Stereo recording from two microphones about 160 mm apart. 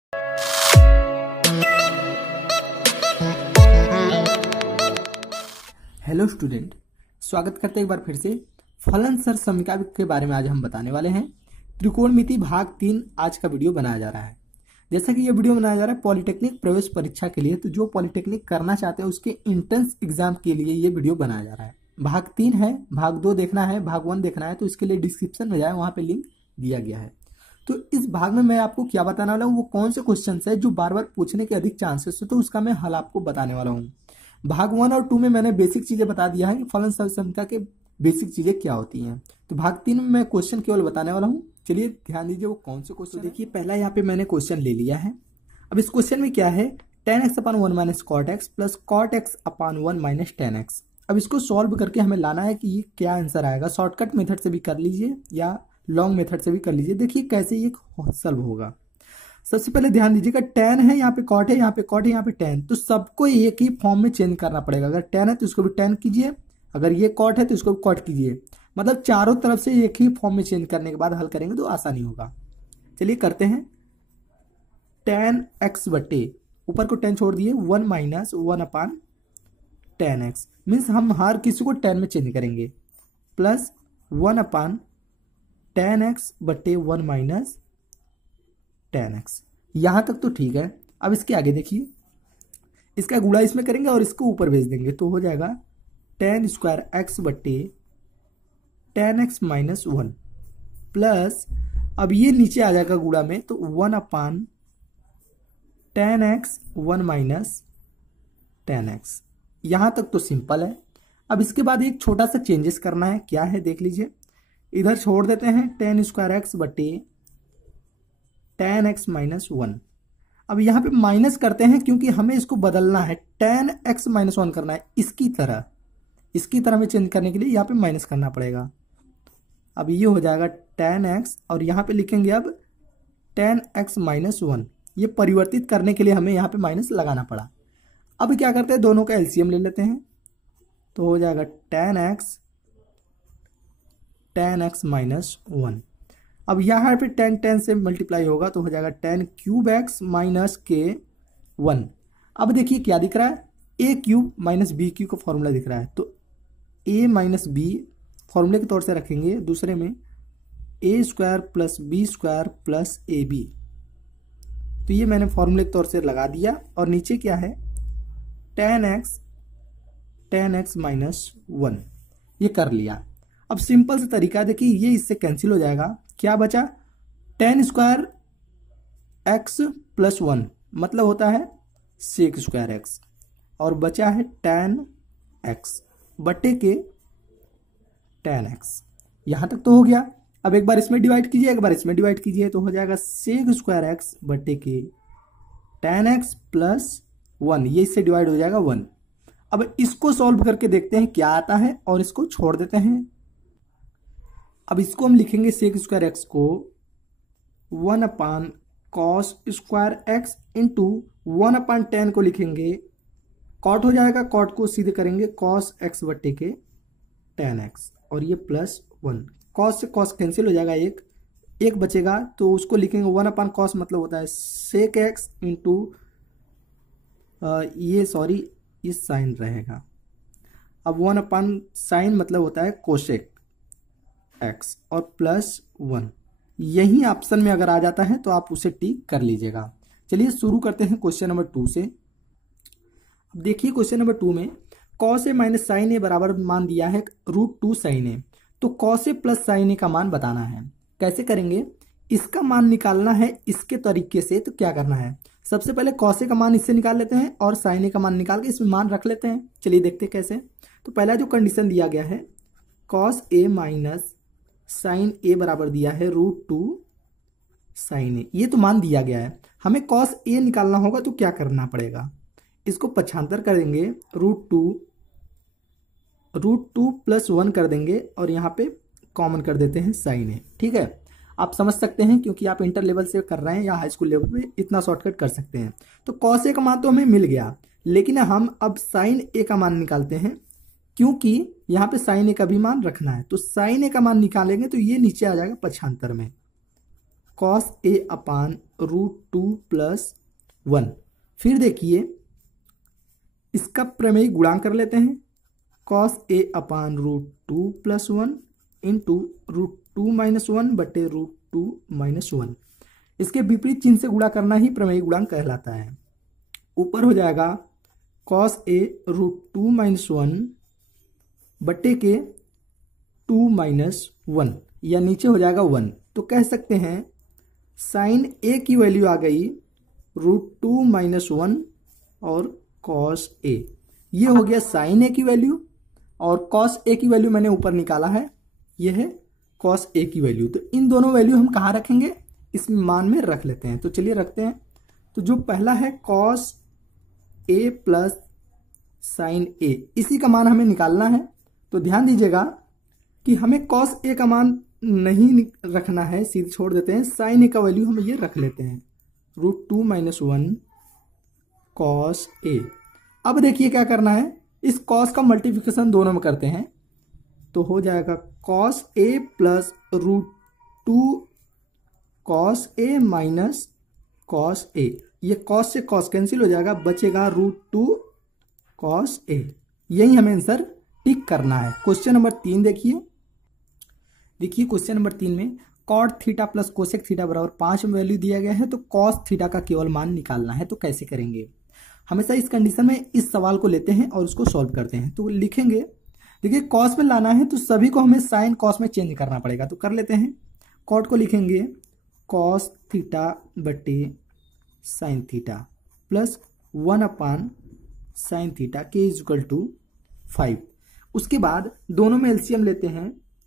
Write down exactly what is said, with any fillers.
Hello student, स्वागत करते हैं एक बार फिर से फलन सर समीकरण के बारे में। आज हम बताने वाले हैं त्रिकोणमिति भाग तीन। आज का वीडियो बनाया जा रहा है। जैसा कि ये वीडियो बनाया जा रहा है पॉलिटेक्निक प्रवेश परीक्षा के लिए, तो जो पॉलिटेक्निक करना चाहते हैं उसके एंट्रेंस एग्जाम के लिए ये वीडियो बनाया जा रहा है। भाग तीन है, भाग दो देखना है, भाग वन देखना है, तो इसके लिए डिस्क्रिप्शन में जाए, वहां पे लिंक दिया गया है। तो इस भाग में मैं आपको क्या बताने वाला हूँ, वो कौन से क्वेश्चन है जो बार बार पूछने के अधिक चांसेस है, तो उसका मैं हल आपको बताने वाला हूँ। भाग वन और टू में मैंने बेसिक चीजें बता दिया है कि फलन सर समीकरण के बेसिक चीजें क्या होती हैं। तो भाग तीन में मैं क्वेश्चन केवल बताने वाला हूँ। चलिए ध्यान दीजिए वो कौन से क्वेश्चन। देखिए पहला यहाँ पे मैंने क्वेश्चन ले लिया है। अब इस क्वेश्चन में क्या है, ten x upon one minus cot x plus cot x upon one minus ten x. अब इसको सॉल्व करके हमें लाना है कि ये क्या आंसर आएगा। शॉर्टकट मेथड से भी कर लीजिए या लॉन्ग मेथड से भी कर लीजिए। देखिए कैसे ये सॉल्व होगा। सबसे पहले ध्यान दीजिएगा, टेन है, यहाँ पे कॉट है, यहाँ पे कॉट है, यहाँ पे टेन, तो सबको एक ही फॉर्म में चेंज करना पड़ेगा। अगर टेन है तो इसको भी टेन कीजिए, अगर ये कॉट है तो इसको भी कॉट कीजिए। मतलब चारों तरफ से एक ही फॉर्म में चेंज करने के बाद हल करेंगे तो आसानी होगा। चलिए करते हैं। टेन एक्स बटे ऊपर को टेन छोड़ दिए, one minus one upon ten x, means हम हर किसी को टेन में चेंज करेंगे, plus one upon ten x बटे वन माइनस टेन एक्स। यहां तक तो ठीक है। अब इसके आगे देखिए, इसका गुणा इसमें करेंगे और इसको ऊपर भेज देंगे, तो हो जाएगा टेन स्क्वायर एक्स बटे ten x minus one, plus अब ये नीचे आ जाएगा गुणा में, तो one upon ten x one minus ten x. यहां तक तो सिंपल है। अब इसके बाद एक छोटा सा चेंजेस करना है। क्या है देख लीजिए, इधर छोड़ देते हैं टेन स्क्वायर एक्स बटे टेन एक्स माइनस वन। अब यहां पे माइनस करते हैं क्योंकि हमें इसको बदलना है, टेन एक्स माइनस वन करना है इसकी तरह, इसकी तरह में चेंज करने के लिए यहाँ पे माइनस करना पड़ेगा। अब ये हो जाएगा टेन एक्स और यहाँ पे लिखेंगे अब टेन एक्स माइनस वन। ये परिवर्तित करने के लिए हमें यहाँ पे माइनस लगाना पड़ा। अब क्या करते हैं, दोनों का एलसीएम ले लेते हैं, तो हो जाएगा ten x ten x minus one. अब यहाँ पे टेन टेन से मल्टीप्लाई होगा तो हो जाएगा टेन क्यूब एक्स माइनस के वन। अब देखिए क्या दिख रहा है, ए क्यूब माइनस बी क्यूब का फॉर्मूला दिख रहा है, तो ए माइनस बी फॉर्मूले के तौर से रखेंगे। दूसरे में ए square plus B square plus A B, तो ये मैंने फॉर्मूले के तौर से लगा दिया। और नीचे क्या है, ten x ten x minus one, ये कर लिया। अब सिंपल से तरीका देखिए, ये इससे कैंसिल हो जाएगा। क्या बचा, ten square x plus one मतलब होता है सेक स्क्वायर एक्स, और बचा है टेन एक्स बटे के टेन एक्स। यहां तक तो हो गया। अब एक बार इसमें डिवाइड कीजिए, एक बार इसमें डिवाइड कीजिए, तो हो जाएगा सेक स्क्वायर एक्स बटे के टेन एक्स प्लस वन, ये इससे डिवाइड हो जाएगा वन। अब इसको सॉल्व करके देखते हैं क्या आता है और इसको छोड़ देते हैं। अब इसको हम लिखेंगे सेक स्क्वायर एक्स को one upon cos square x into one upon ten को लिखेंगे, कॉट हो जाएगा, कॉट को सीधे करेंगे कॉस एक्स बट्टे के टेन एक्स और ये प्लस वन, कॉस से कॉस कैंसिल हो जाएगा, एक एक बचेगा तो उसको लिखेंगे वन अपान कॉस मतलब होता है सेक एक्स इंटू ये सॉरी ये साइन रहेगा। अब वन अपान साइन मतलब होता है कोशेक एक्स और प्लस वन, यही ऑप्शन में अगर आ जाता है तो आप उसे टिक कर लीजिएगा। चलिए शुरू करते हैं क्वेश्चन नंबर टू से। अब देखिए क्वेश्चन नंबर टू में कॉस ए माइनस साइन ए बराबर मान दिया है रूट टू साइन ए, तो कॉस ए प्लस साइन ए का मान बताना है। कैसे करेंगे, इसका मान निकालना है इसके तरीके से। तो क्या करना है, सबसे पहले कॉस ए का मान इससे निकाल लेते हैं और साइन ए का मान निकाल के इसमें मान रख लेते हैं। चलिए देखते हैं कैसे। तो पहला जो कंडीशन दिया गया है कॉस ए माइनस साइन ए बराबर दिया है रूट टू साइन ए, ये तो मान दिया गया है। हमें कॉस ए निकालना होगा तो क्या करना पड़ेगा, इसको पक्षांतर कर देंगे, root two root two plus one कर देंगे और यहाँ पे कॉमन कर देते हैं साइन ए। ठीक है, आप समझ सकते हैं क्योंकि आप इंटर लेवल से कर रहे हैं या हाई स्कूल लेवल पे इतना शॉर्टकट कर सकते हैं। तो कॉस ए का मान तो हमें मिल गया, लेकिन हम अब साइन ए का मान निकालते हैं क्योंकि यहाँ पे साइन ए का भी मान रखना है। तो साइन ए का मान निकालेंगे तो ये नीचे आ जाएगा पक्षांतर में cos A upon root two plus one. फिर देखिए इसका प्रमेय गुणांक कर लेते हैं, cos A upon root two plus one into root two minus one बटे रूट टू माइनस वन। इसके विपरीत चिन्ह से गुणा करना ही प्रमेय गुणांक कहलाता है। ऊपर हो जाएगा cos A root two minus one बटे के टू माइनस वन, या नीचे हो जाएगा वन। तो कह सकते हैं साइन ए की वैल्यू आ गई रूट टू माइनस वन और कॉस ए, ये हो गया साइन ए की वैल्यू और कॉस ए की वैल्यू मैंने ऊपर निकाला है, ये है कॉस ए की वैल्यू। तो इन दोनों वैल्यू हम कहाँ रखेंगे, इस मान में रख लेते हैं। तो चलिए रखते हैं। तो जो पहला है कॉस ए प्लस साइन ए, इसी का मान हमें निकालना है। तो ध्यान दीजिएगा कि हमें कॉस ए का मान नहीं रखना है, सीधे छोड़ देते हैं, साइन ए का वैल्यू हम ये रख लेते हैं root two minus one cos A. अब देखिए क्या करना है, इस कॉस का मल्टीप्लिकेशन दोनों में करते हैं तो हो जाएगा cos A plus root two cos A minus cos A, ये कॉस से कॉस कैंसिल हो जाएगा, बचेगा रूट टू कॉस ए। यही हमें आंसर टिक करना है। क्वेश्चन नंबर तीन देखिए देखिए क्वेश्चन नंबर तीन में cot theta plus cosec theta बराबर पांच में वैल्यू दिया गया है, तो कॉस थीटा का केवल मान निकालना है। तो कैसे करेंगे, हमेशा इस कंडीशन में इस सवाल को लेते हैं और उसको सॉल्व करते हैं। तो लिखेंगे, देखिए कॉस में लाना है तो सभी को हमें साइन कॉस में चेंज करना पड़ेगा। तो कर लेते हैं, कॉट को लिखेंगे कॉस थीटा बटे sine theta plus one upon sine theta के इज इक्वल टू फाइव। उसके बाद दोनों में एलसीएम लेते हैं,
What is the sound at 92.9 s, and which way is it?
A woman's voice, 50° right (ahead or behind).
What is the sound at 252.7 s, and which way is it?
Speech, 45° right (ahead or behind).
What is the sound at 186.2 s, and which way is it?
Speech, 50° right (ahead or behind).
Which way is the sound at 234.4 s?
50° right (ahead or behind).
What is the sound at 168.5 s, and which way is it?
Speech, 50° right (ahead or behind).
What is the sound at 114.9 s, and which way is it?
Speech, 50° right (ahead or behind).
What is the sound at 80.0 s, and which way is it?
Speech, 50° right (ahead or behind).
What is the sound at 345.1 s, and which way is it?
Speech, 40° right (ahead or behind).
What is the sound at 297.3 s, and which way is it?
Speech, 50° right (ahead or behind).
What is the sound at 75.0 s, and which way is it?
Speech, 50° right (ahead or behind).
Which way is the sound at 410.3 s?
35° right (ahead or behind).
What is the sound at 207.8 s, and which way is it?
Speech, 50° right (ahead or behind).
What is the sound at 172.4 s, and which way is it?
Speech, 30° right (ahead or behind).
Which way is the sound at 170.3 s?
50° right (ahead or behind).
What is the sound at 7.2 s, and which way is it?
Speech, 35° right (ahead or behind).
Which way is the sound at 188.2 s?
45° right (ahead or behind).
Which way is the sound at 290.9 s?
35° right (ahead or behind).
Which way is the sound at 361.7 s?
50° right (ahead or behind).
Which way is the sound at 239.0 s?
35° right (ahead or behind).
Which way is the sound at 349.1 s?
45° right (ahead or behind).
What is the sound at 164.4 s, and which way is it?
Speech, 50° right (ahead or behind).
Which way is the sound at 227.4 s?
50° right (ahead or behind).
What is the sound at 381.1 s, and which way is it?
Speech, 30° right (ahead or behind).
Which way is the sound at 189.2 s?
30° right (ahead or behind).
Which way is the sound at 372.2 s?
50° right (ahead or behind).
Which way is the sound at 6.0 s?
20° right (ahead or behind).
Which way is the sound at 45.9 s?
45° right (ahead or behind).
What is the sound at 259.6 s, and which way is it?
Speech, 45° right (ahead or behind).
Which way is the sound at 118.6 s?
50° right (ahead or behind).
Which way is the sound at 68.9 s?
40° right (ahead or behind).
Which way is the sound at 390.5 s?
35° right (ahead or behind).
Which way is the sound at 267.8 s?
45° right (ahead or behind).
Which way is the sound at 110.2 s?
30° right (ahead or behind).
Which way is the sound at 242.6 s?
25° right (ahead or behind).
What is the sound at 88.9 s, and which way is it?
Speech, 45° right (ahead or behind).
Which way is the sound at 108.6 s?
50° right (ahead or behind).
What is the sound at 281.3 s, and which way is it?
Speech, 30° right (ahead or behind).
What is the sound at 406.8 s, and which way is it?
Speech, 50° right (ahead or behind).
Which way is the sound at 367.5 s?
50° right (ahead or behind).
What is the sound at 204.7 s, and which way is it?
Speech, 45° right (ahead or behind).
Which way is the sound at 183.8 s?
50° right (ahead or behind).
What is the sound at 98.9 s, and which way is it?
A woman's voice, 50° right (ahead or behind).